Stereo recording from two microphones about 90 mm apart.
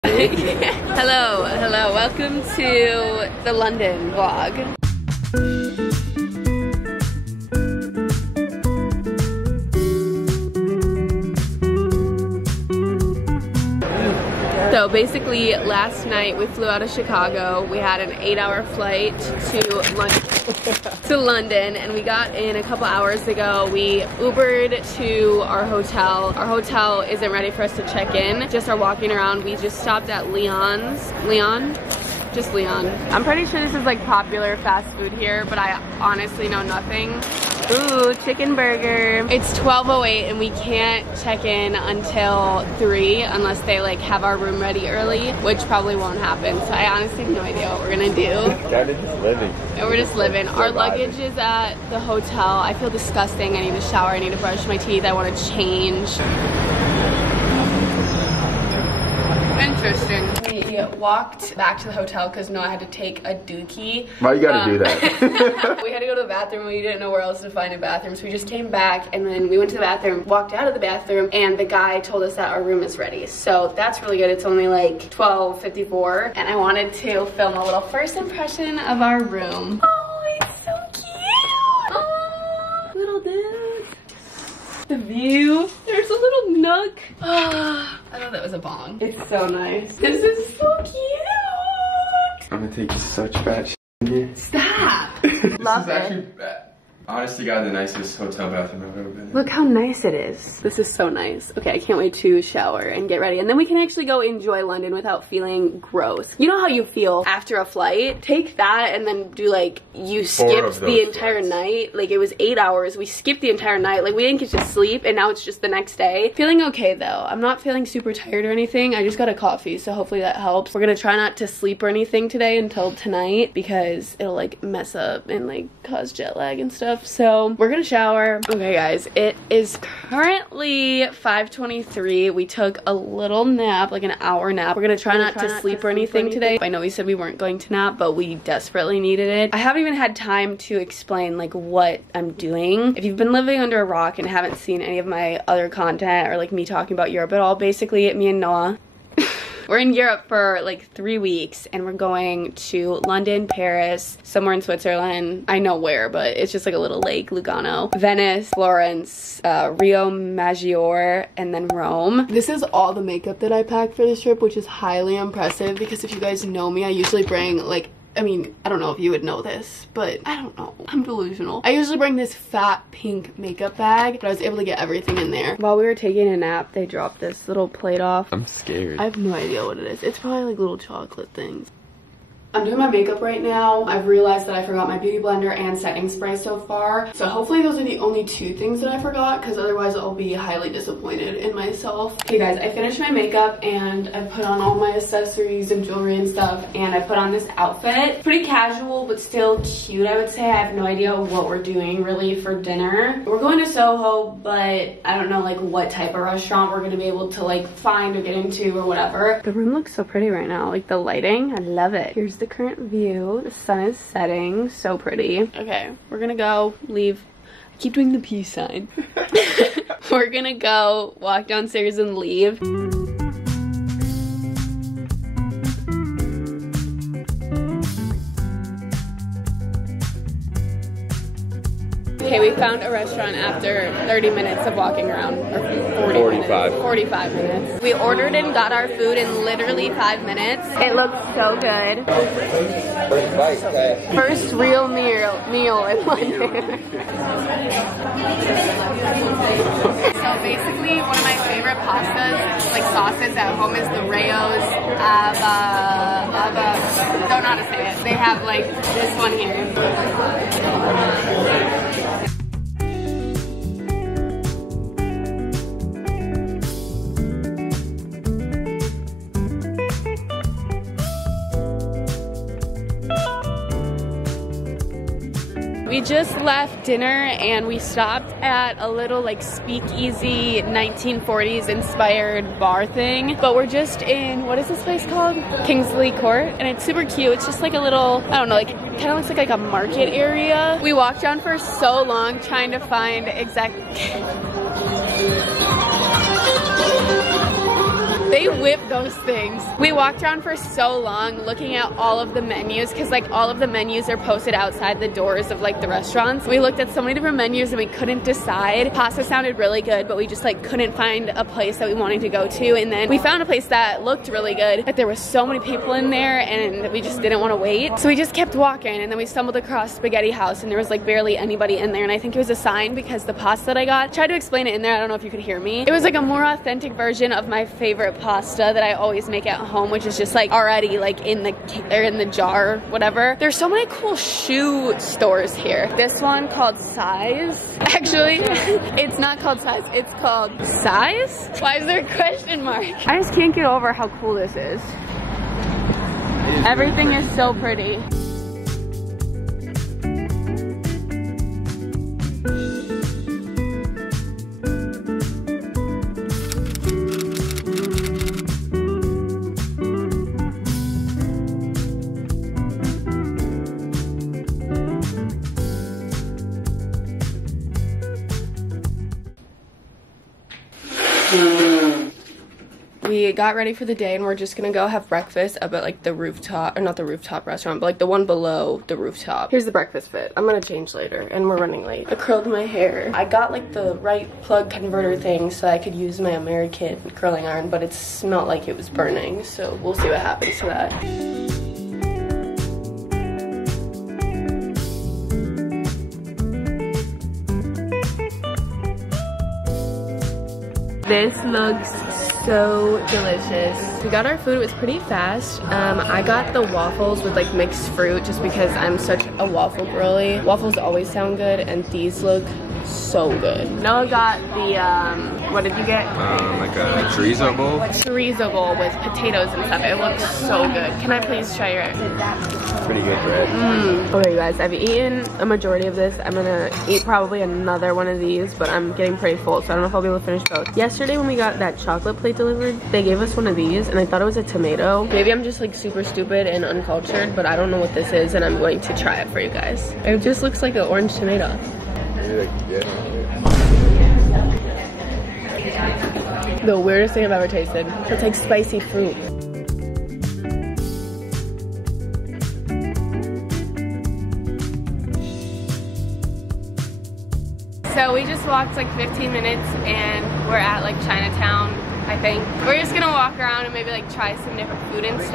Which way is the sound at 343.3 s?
20° right (ahead or behind).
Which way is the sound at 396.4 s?
Centre (ahead or behind).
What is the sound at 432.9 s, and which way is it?
Speech, 20° right (ahead or behind).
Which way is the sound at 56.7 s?
20° left (ahead or behind).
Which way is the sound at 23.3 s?
15° left (ahead or behind).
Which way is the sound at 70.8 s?
20° left (ahead or behind).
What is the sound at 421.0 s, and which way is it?
A woman's voice, 15° left (ahead or behind).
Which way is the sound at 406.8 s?
15° right (ahead or behind).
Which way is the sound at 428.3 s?
15° right (ahead or behind).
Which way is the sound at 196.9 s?
20° right (ahead or behind).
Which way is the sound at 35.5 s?
5° right (ahead or behind).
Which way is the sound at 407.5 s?
15° left (ahead or behind).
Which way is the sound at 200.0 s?
60° left (ahead or behind).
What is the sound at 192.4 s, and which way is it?
Speech, 20° left (ahead or behind).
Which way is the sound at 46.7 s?
10° right (ahead or behind).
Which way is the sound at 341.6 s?
15° left (ahead or behind).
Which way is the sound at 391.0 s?
Centre (ahead or behind).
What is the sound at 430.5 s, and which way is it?
Speech, 20° right (ahead or behind).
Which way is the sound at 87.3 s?
15° right (ahead or behind).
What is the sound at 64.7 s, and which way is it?
Speech, 15° left (ahead or behind).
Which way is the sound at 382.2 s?
15° left (ahead or behind).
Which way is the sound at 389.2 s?
20° right (ahead or behind).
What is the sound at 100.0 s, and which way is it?
A woman's voice, 20° right (ahead or behind).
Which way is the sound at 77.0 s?
15° right (ahead or behind).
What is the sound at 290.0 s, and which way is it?
A woman's voice, 15° right (ahead or behind).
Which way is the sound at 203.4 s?
20° right (ahead or behind).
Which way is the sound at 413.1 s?
Centre (ahead or behind).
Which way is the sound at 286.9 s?
15° right (ahead or behind).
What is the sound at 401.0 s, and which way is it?
Speech, 20° right (ahead or behind).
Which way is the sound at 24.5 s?
Centre (ahead or behind).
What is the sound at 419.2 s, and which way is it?
Speech, 10° right (ahead or behind).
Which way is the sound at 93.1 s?
20° right (ahead or behind).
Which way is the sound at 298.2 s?
15° left (ahead or behind).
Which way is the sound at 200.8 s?
20° right (ahead or behind).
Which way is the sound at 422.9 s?
20° right (ahead or behind).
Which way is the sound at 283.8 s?
10° left (ahead or behind).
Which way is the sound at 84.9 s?
20° left (ahead or behind).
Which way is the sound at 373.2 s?
5° left (ahead or behind).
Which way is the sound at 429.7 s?
15° left (ahead or behind).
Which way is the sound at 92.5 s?
15° right (ahead or behind).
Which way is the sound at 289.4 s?
15° left (ahead or behind).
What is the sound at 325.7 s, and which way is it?
A woman's voice, 5° left (ahead or behind).